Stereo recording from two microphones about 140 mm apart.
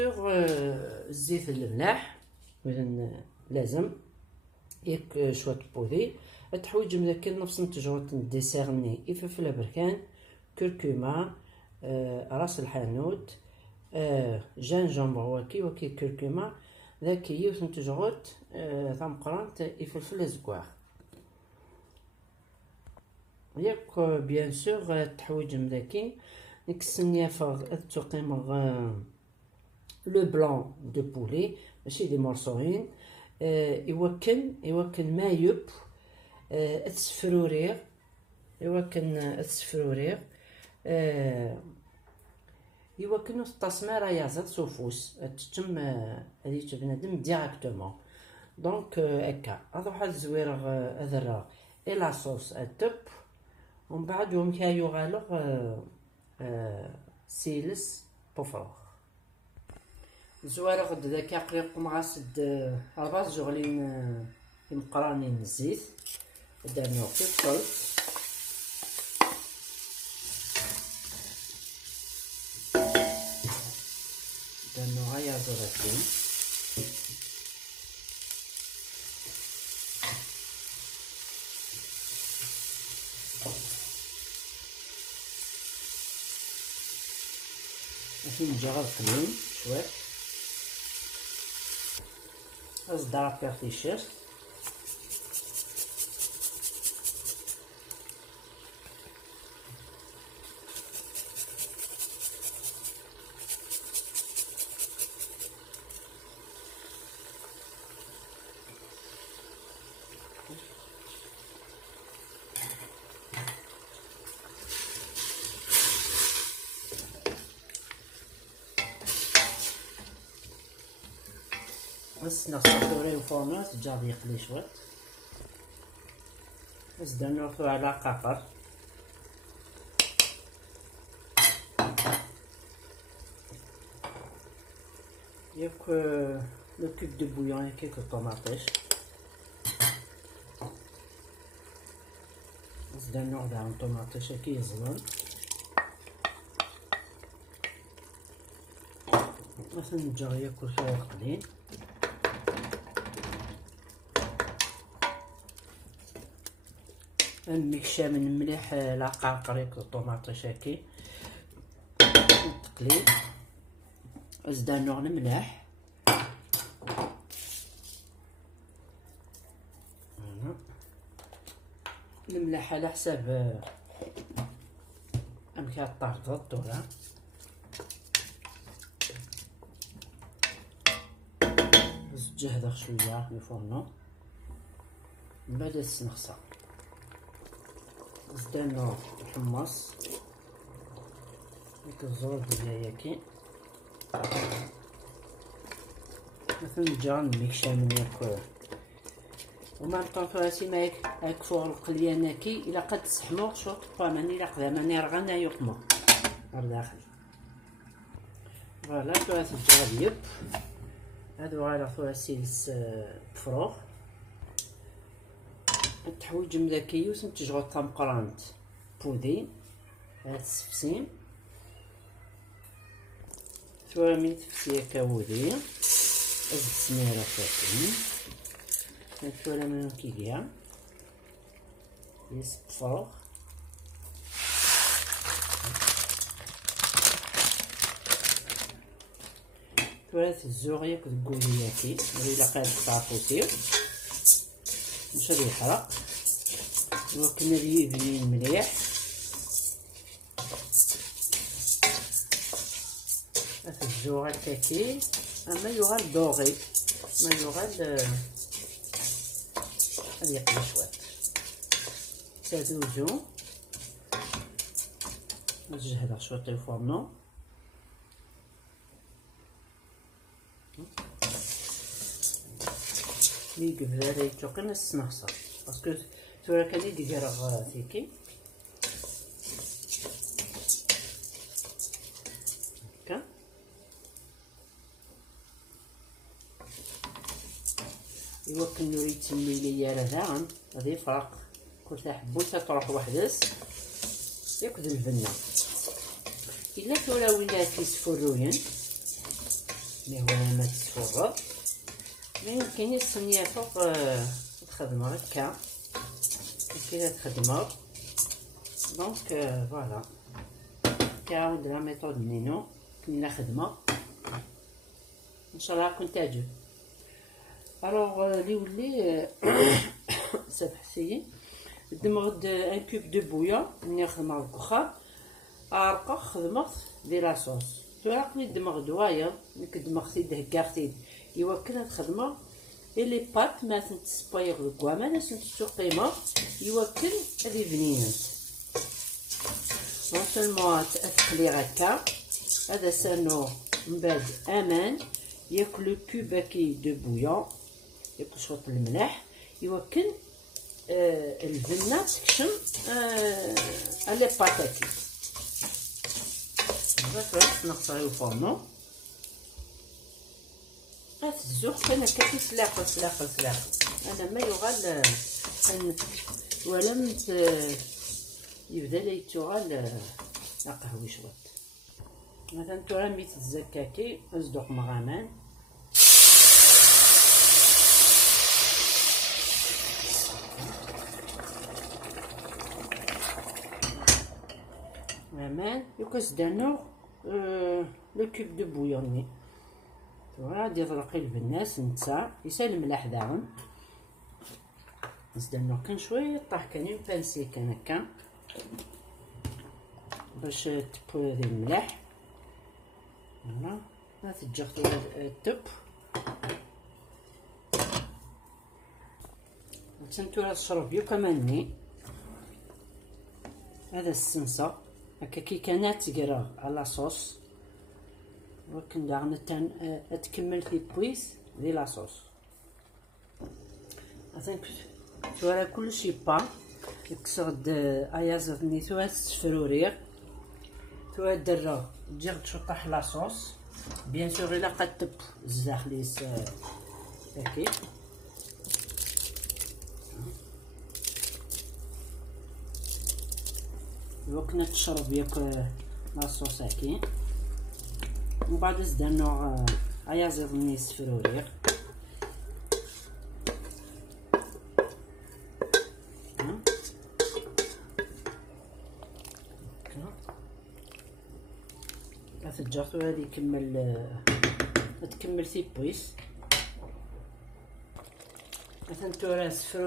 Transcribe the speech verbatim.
الزيت الملاح لازم ياك شويه بودي التحويج مذاك نفس نتجرات ديسيرني فلفل ابركان كركما آه راس الحانوت آه جنجمبر وكي وكي كركما ذاك يوث نتجرات آه ثم قرانت فلفل زكوار ياك بيان سور التحويج مذاكي نكسنيا فغ تقيم لو بلان دو بولي ماشي دي مورسوين آه يوكن يوكن ما يب آه السفرورير يوكن السفرورير آه يوكن التصمير يازات سوفوس تتم هذيك بنادم ديريكتومون دونك هكا اروح الزوير اذرا اي لا صوص التب ومن بعد يوم كايو غالغ آه آه سيلس بوفروغ زوير غد ذاك يقلق مع سد الباز جغلين مقرانين الزيت درنا في الخلط درنا غايا زغلين عشان نجرب قليل شويه أصدر بيرتيشيرت بس نغسلو الفورناس جاب يقلي شويه بس درنوثو على قفر ياك لو كوب دو بويون هكاك الطوماطيش بس درنو تاع الطوماطيش هكا يزلون مثلا نجا ياكل شويه قليل نميكشا من مليح العقاقريك الطوماطيش هاكي تقليل ازدانو الملاح الملاح على حساب امكان الطرد ولا زجهد شويه في الفرن من بعد السنخسه زدنا الحمص ديك الزرود ديالها ياكي مثلا نجا نميكشا من ياك وما نطرفاسي ما ياك هاك فوق القليان هاكي الا قد تسحمو شوط ماني لا قدا ماني رغنا يقمو الداخل فوالا ثلاث الجرابيب هادو على ثلاثيلس بفروغ التحويج مذاكي وسنتج غطا مقرانت بودي هاد السفسيم ثوا من تفسيه كاودي هاد السميرة فاتين هاد ثوا من كيديا يس بفروغ ثلاث الزوغ ياك تقولياتي إلا قاد تعطوتيو مش غادي يحرق ولكن غادي يبني مليح. هذا الزوغ هكاكي اما يغال دوغي ما يغال غادي يقلي شويه تادوزو نجي هذا شويه الفورنو لي قبل يتوقن السنخصر باسكو تورا كان يدير غاتيكي هكا يوكل نوري تسمي ليا راه غادي يفرق كل حبوسه تروح وحدس ياكل البنه الا تورا ولاتي سفروين اللي هو ما تسفر ما يمكن الصينيه فوق الخدمه هكا كي تخدمو دونك فوالا كاعود لا ميثود نينو كنا خدمه ان شاء الله راكم تعجب. الوغ لي ولي سامح سيي دمغد ان كوب دو بويا ملي خدمه الكخا ارقا خدمت دي لاصوص تراقني دمغ دوايا نك دمغتي دهكارتي يوكل الخدمه لي بات ما تنتصبايغ الكواما ناس نتسوقيما يوكل هذي بنينات نون سولمون تقلي هكا هذا سانو من بعد امان ياكل كوباكي دو بويون ياكل شوط الملح يوكل آه البنه تكشم آه لي باتاكي هذا نقصريو الفورنو هاد الزوق كان هكا سلاقه سلاقه سلاقه انا ما يغال ولم يبدا لي تغال قهوي شوط مثلا ترى ميت الزكاكي اصدق مغامان مغامان يكس دانو أه لو كوب دو بويوني غادي يطرقي البناس نتا يسال الملاح داهم نزدانو كان شويه طاح كان يبانسي كان هكا باش تبو هذه الملاح فوالا ها تجغطو التب تنتو راه الشربيو كماني هذا السنسه هكا كي كانت تقرا على صوص ولكن داغنا تان تكمل في بويس ديال لاصوص اثنك تورا كلشي با كسرد ايازفني توا تسفرورير توا درا تجي تشطح لاصوص بيان سور الا قد تب الزاخليس هاكي وكنا تشرب ياك لاصوص هاكي ومن بعد زدنا ايازفني سفرورير الجاطو هذه يكمل تكمل في بويس مثلا تورا سفرو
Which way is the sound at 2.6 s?
65° right (ahead or behind).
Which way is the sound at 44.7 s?
45° right (ahead or behind).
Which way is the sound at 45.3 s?
25° right (ahead or behind).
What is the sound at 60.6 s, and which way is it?
Speech, 45° left (ahead or behind).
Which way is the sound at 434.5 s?
15° left (ahead or behind).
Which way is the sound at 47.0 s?
25° right (ahead or behind).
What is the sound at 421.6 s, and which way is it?
Speech, 45° left (ahead or behind).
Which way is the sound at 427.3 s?
20° left (ahead or behind).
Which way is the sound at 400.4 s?
40° left (ahead or behind).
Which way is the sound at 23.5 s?
20° right (ahead or behind).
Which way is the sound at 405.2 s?
90° left.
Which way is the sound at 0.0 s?
65° left (ahead or behind).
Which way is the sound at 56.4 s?
15° right (ahead or behind).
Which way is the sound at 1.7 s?
Centre (ahead or behind).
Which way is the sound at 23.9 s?
45° right (ahead or behind).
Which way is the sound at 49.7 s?
25° right (ahead or behind).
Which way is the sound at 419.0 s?
40° left (ahead or behind).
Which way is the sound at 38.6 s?
65° right (ahead or behind).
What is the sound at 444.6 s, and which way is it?
Speech, 35° left (ahead or behind).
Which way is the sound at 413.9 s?
50° left (ahead or behind).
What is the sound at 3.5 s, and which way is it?
Speech, 40° right (ahead or behind).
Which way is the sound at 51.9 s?
25° right (ahead or behind).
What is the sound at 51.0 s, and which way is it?
Speech, 40° right (ahead or behind).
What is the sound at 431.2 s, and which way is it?
Speech, 30° left (ahead or behind).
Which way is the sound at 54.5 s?
55° right (ahead or behind).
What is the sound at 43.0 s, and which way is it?
Speech, 25° right (ahead or behind).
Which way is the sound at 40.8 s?
70° right (ahead or behind).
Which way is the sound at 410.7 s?
20° left (ahead or behind).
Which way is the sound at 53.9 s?
35° right (ahead or behind).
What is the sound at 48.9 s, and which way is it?
Speech, 50° right (ahead or behind).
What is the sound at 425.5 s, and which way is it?
Speech, 25° left (ahead or behind).